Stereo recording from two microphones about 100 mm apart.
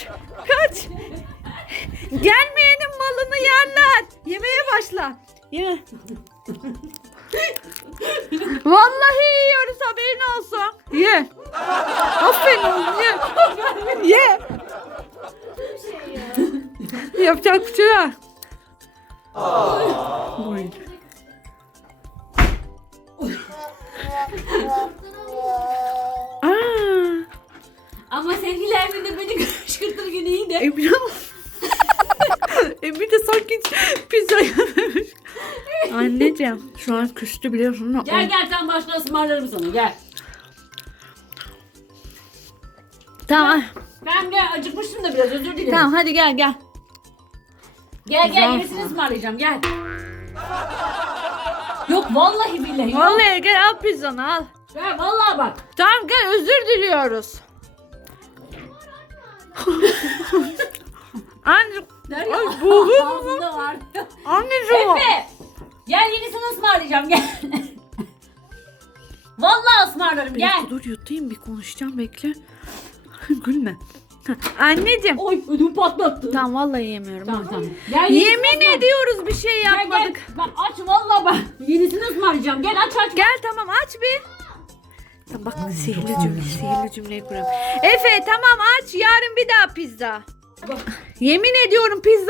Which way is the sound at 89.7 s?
Centre (ahead or behind).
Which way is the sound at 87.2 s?
Centre (ahead or behind).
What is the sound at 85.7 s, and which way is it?
Speech, 20° left (ahead or behind).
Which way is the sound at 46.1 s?
80° right.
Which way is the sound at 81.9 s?
10° right (ahead or behind).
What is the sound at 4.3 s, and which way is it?
Music, 25° right (ahead or behind).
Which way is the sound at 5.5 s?
90° right.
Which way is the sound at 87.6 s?
20° right (ahead or behind).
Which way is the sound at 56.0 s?
30° right (ahead or behind).